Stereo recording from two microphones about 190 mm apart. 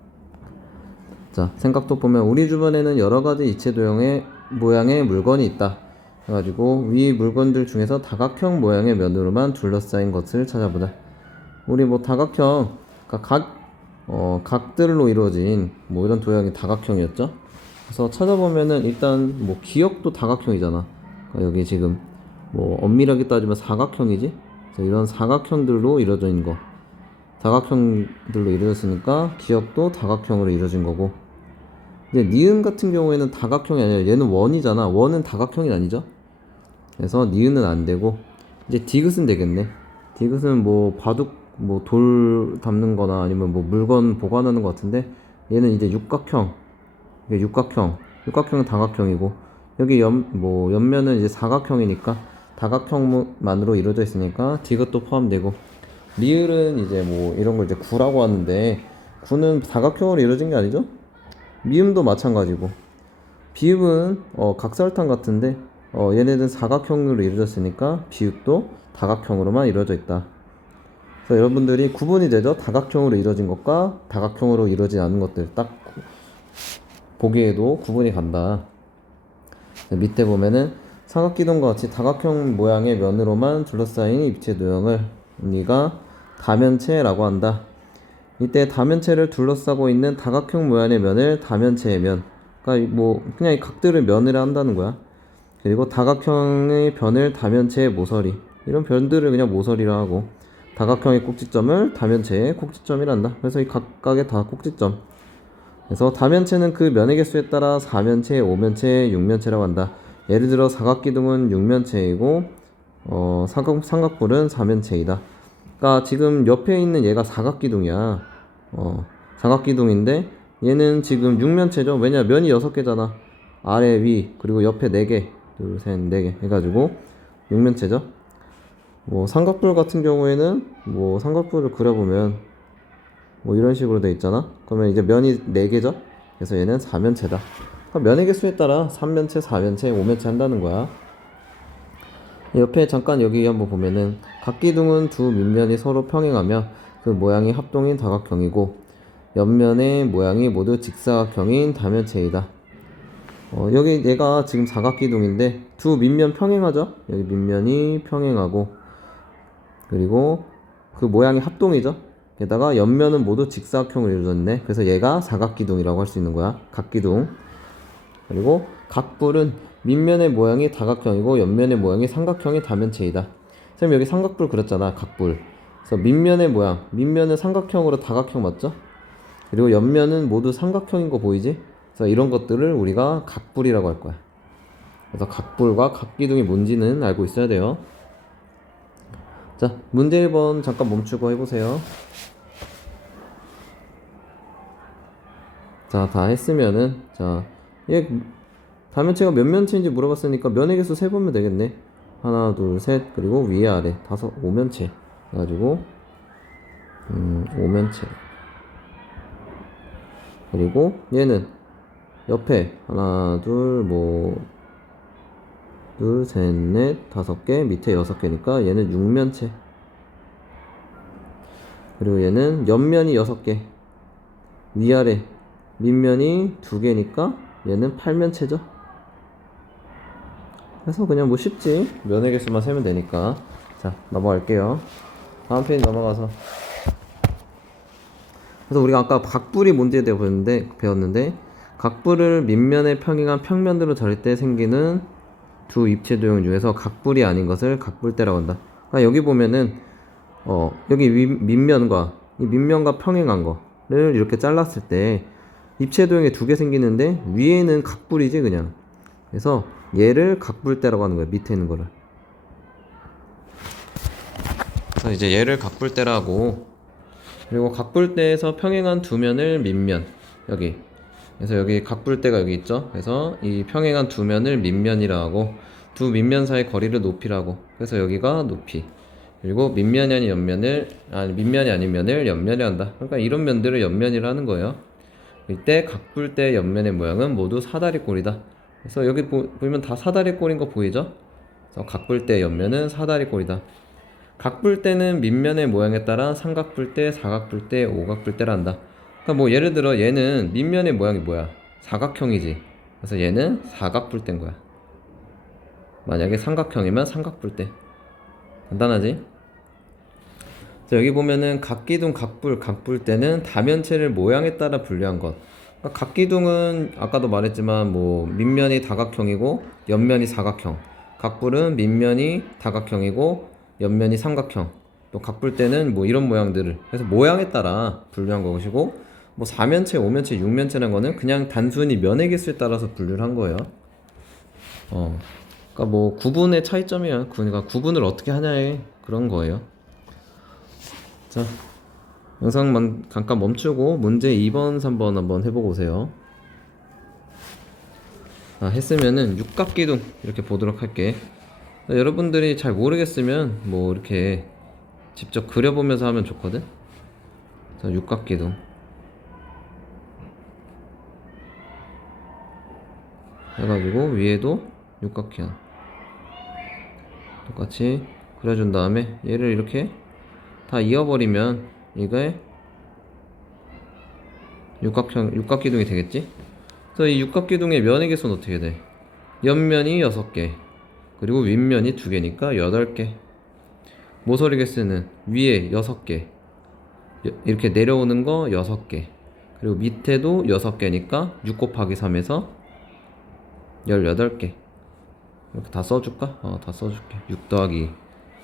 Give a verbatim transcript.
자, 생각도 보면 우리 주변에는 여러가지 이체 도형의 모양의 물건이 있다 해가지고 위 물건들 중에서 다각형 모양의 면으로만 둘러싸인 것을 찾아보자. 우리 뭐 다각형, 그러니까 각, 어, 각들로 이루어진 뭐 이런 도형이 다각형이었죠. 그래서 찾아보면은 일단 뭐 기역도 다각형이잖아. 그러니까 여기 지금 뭐 엄밀하게 따지면 사각형이지. 그래서 이런 사각형들로 이루어져 있는 거, 다각형들로 이루어졌으니까 기역도 다각형으로 이루어진 거고. 근데 니은 같은 경우에는 다각형이 아니라 얘는 원이잖아. 원은 다각형이 아니죠. 그래서 니은은 안 되고 이제 디귿은 되겠네. 디귿은 뭐 바둑 뭐 돌 담는 거나 아니면 뭐 물건 보관하는 것 같은데, 얘는 이제 육각형, 육각형, 육각형은 다각형이고, 여기 옆, 뭐 옆면은 이제 사각형이니까 다각형만으로 이루어져 있으니까 디귿도 포함되고, 리을은 이제 뭐 이런 걸 이제 구라고 하는데, 구는 다각형으로 이루어진 게 아니죠? 미음도 마찬가지고, 비읍은 어, 각설탕 같은데 어, 얘네는 사각형으로 이루어졌으니까 비읍도 다각형으로만 이루어져 있다. 그래서 여러분들이 구분이 되죠? 다각형으로 이루어진 것과 다각형으로 이루어지지 않은 것들 딱 보기에도 구분이 간다. 밑에 보면은 삼각기둥과 같이 다각형 모양의 면으로만 둘러싸인 입체 도형을 우리가 다면체라고 한다. 이때 다면체를 둘러싸고 있는 다각형 모양의 면을 다면체의 면, 그러니까 뭐 그냥 이 각들을 면이라 한다는 거야. 그리고 다각형의 변을 다면체의 모서리, 이런 변들을 그냥 모서리라 하고, 다각형의 꼭지점을 다면체의 꼭지점이란다. 그래서 이 각각의 다 꼭지점. 그래서 다면체는 그 면의 개수에 따라 사면체, 오면체, 육면체라고 한다. 예를 들어 사각기둥은 육면체이고 어, 사각, 삼각뿔은 사면체이다. 그러니까 지금 옆에 있는 얘가 사각기둥이야. 어, 사각기둥인데 얘는 지금 육면체죠. 왜냐, 면이 여섯 개잖아. 아래, 위, 그리고 옆에 네 개, 둘, 셋, 네 개 해가지고 육면체죠. 뭐 삼각뿔 같은 경우에는 뭐 삼각뿔을 그려보면 뭐 이런 식으로 돼 있잖아. 그러면 이제 면이 네 개죠. 그래서 얘는 사면체다. 그러니까 면의 개수에 따라 삼면체, 사면체, 오면체 한다는 거야. 옆에 잠깐 여기 한번 보면은 각기둥은 두 밑면이 서로 평행하며 그 모양이 합동인 다각형이고, 옆면의 모양이 모두 직사각형인 다면체이다. 어, 여기 얘가 지금 사각기둥인데 두 밑면 평행하죠? 여기 밑면이 평행하고, 그리고 그 모양이 합동이죠? 게다가 옆면은 모두 직사각형으로 이루어졌네. 그래서 얘가 사각기둥이라고 할 수 있는 거야. 각기둥. 그리고 각뿔은 밑면의 모양이 다각형이고 옆면의 모양이 삼각형의 다면체이다. 선생님 여기 삼각뿔 그렸잖아. 각뿔. 그래서 밑면의 모양, 밑면은 삼각형으로 다각형 맞죠? 그리고 옆면은 모두 삼각형인 거 보이지? 그래서 이런 것들을 우리가 각뿔이라고 할 거야. 그래서 각뿔과 각기둥이 뭔지는 알고 있어야 돼요. 자, 문제 일 번 잠깐 멈추고 해보세요. 자, 다 했으면은, 자, 얘 다면체가 몇 면체인지 물어봤으니까 면의 개수 세 보면 되겠네. 하나, 둘, 셋, 그리고 위에 아래 다섯, 오면체 해가지고 음, 오면체. 그리고 얘는 옆에 하나, 둘, 뭐 둘, 셋, 넷, 다섯 개, 밑에 여섯 개니까 얘는 육 면체. 그리고 얘는 옆면이 여섯 개, 위아래 밑면이 두 개니까 얘는 팔 면체죠. 그래서 그냥 뭐 쉽지. 면의 개수만 세면 되니까. 자, 넘어갈게요. 다음 페이지 넘어가서. 그래서 우리가 아까 각불이 뭔지에 대해 배웠는데, 배웠는데 각불을 밑면에 평행한 평면으로 자를 때 생기는 두 입체 도형 중에서 각불이 아닌 것을 각불대라고 한다. 그러니까 여기 보면은 어 여기 위, 밑면과 이 밑면과 평행한 거를 이렇게 잘랐을 때 입체 도형이 두 개 생기는데 위에는 각불이지 그냥. 그래서 얘를 각불대라고 하는 거예요. 밑에 있는 거를. 그래서 이제 얘를 각불대라고. 그리고 각불대에서 평행한 두 면을 밑면, 여기. 그래서 여기 각불대가 여기 있죠. 그래서 이 평행한 두 면을 밑면이라고 하고, 두 밑면 사이 거리를 높이라고. 그래서 여기가 높이. 그리고 밑면이 아닌 옆면을, 아니 밑면이 아닌 면을 옆면이 한다. 그러니까 이런 면들을 옆면이라 하는 거예요. 이때 각불대 옆면의 모양은 모두 사다리꼴이다. 그래서 여기 보, 보면 다 사다리꼴인 거 보이죠? 그래서 각불대 옆면은 사다리꼴이다. 각불대는 밑면의 모양에 따라 삼각불대, 사각불대, 오각불대를 한다. 그러니까 뭐 예를 들어 얘는 밑면의 모양이 뭐야? 사각형이지. 그래서 얘는 사각불대인 거야. 만약에 삼각형이면 삼각불대. 간단하지? 자, 여기 보면은 각기둥, 각불, 각불대는 다면체를 모양에 따라 분류한 것. 그러니까 각기둥은 아까도 말했지만 뭐 밑면이 다각형이고 옆면이 사각형. 각불은 밑면이 다각형이고 옆면이 삼각형. 또 각불대는 뭐 이런 모양들을. 그래서 모양에 따라 분류한 것이고, 뭐 사면체, 오면체, 육면체라는 거는 그냥 단순히 면의 개수에 따라서 분류를 한 거예요. 어. 그러니까 뭐 구분의 차이점이야. 그러니까 구분을 어떻게 하냐에 그런 거예요. 자, 영상 잠깐 멈추고 문제 이 번, 삼 번 한번 해보고 오세요. 아, 했으면은 육각기둥 이렇게 보도록 할게. 자, 여러분들이 잘 모르겠으면 뭐 이렇게 직접 그려보면서 하면 좋거든. 자, 육각기둥. 해가지고 위에도 육각형 똑같이 그려준 다음에 얘를 이렇게 다 이어버리면 이게 육각형, 육각기둥이 되겠지? 그래서 이 육각기둥의 면의 개수는 어떻게 돼? 옆면이 여섯 개, 그리고 윗면이 두 개니까 여덟 개. 모서리 개수는 위에 여섯 개, 이렇게 내려오는 거 여섯 개, 그리고 밑에도 여섯 개니까 육 곱하기 삼에서 열여덟 개. 이렇게 다 써줄까? 어, 다 써줄게. 육 더하기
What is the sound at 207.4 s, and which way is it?
Speech, 25° left (ahead or behind).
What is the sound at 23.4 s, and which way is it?
Speech, 25° left (ahead or behind).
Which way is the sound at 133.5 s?
15° left (ahead or behind).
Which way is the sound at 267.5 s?
5° left (ahead or behind).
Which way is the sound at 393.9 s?
5° left (ahead or behind).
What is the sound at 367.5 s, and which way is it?
Speech, 5° left (ahead or behind).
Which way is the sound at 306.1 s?
5° left (ahead or behind).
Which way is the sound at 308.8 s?
10° left (ahead or behind).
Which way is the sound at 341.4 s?
15° left (ahead or behind).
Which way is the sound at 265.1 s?
Centre (ahead or behind).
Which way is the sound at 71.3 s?
15° left (ahead or behind).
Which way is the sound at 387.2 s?
5° left (ahead or behind).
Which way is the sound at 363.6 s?
5° left (ahead or behind).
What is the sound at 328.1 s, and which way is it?
Speech, 10° left (ahead or behind).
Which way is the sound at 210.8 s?
20° left (ahead or behind).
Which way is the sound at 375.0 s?
5° left (ahead or behind).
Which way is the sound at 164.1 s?
15° left (ahead or behind).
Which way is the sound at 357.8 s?
5° left (ahead or behind).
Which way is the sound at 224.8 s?
15° left (ahead or behind).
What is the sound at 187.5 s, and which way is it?
A man's voice, 30° left (ahead or behind).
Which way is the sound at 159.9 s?
20° left (ahead or behind).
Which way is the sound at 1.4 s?
20° left (ahead or behind).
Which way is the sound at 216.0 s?
15° left (ahead or behind).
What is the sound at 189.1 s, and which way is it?
Speech, 25° left (ahead or behind).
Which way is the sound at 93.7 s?
10° left (ahead or behind).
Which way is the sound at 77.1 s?
25° left (ahead or behind).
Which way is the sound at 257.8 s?
15° left (ahead or behind).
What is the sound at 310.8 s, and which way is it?
Speech, 10° left (ahead or behind).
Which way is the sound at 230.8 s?
15° left (ahead or behind).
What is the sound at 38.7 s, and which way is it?
Speech, 30° left (ahead or behind).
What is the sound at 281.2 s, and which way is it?
Speech, 5° left (ahead or behind).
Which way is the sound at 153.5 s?
15° left (ahead or behind).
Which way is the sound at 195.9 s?
20° left (ahead or behind).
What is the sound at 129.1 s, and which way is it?
Speech, 20° left (ahead or behind).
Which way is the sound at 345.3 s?
20° left (ahead or behind).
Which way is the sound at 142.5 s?
25° left (ahead or behind).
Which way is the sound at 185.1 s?
25° left (ahead or behind).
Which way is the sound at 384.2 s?
5° left (ahead or behind).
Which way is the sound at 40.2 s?
10° left (ahead or behind).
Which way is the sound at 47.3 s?
15° left (ahead or behind).